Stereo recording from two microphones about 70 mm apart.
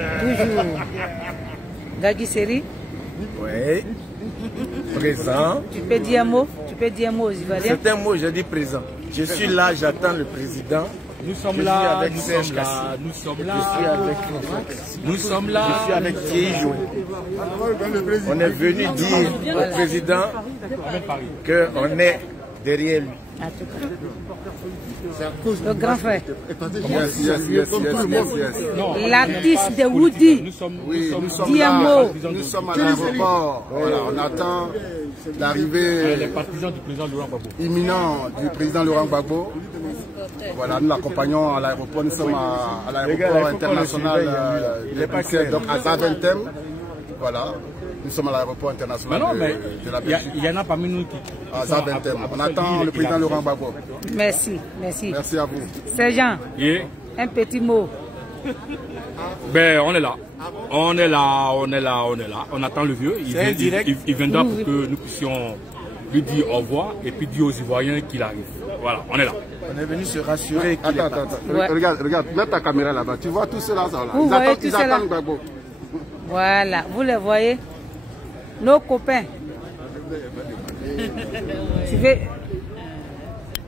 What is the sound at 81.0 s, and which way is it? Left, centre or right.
Speech, centre.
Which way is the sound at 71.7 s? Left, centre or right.
Right.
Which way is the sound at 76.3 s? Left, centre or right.
Centre.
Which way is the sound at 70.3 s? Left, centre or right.
Centre.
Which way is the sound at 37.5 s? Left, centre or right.
Right.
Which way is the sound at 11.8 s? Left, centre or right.
Right.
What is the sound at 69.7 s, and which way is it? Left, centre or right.
Speech, centre.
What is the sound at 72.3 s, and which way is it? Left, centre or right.
A man's voice, right.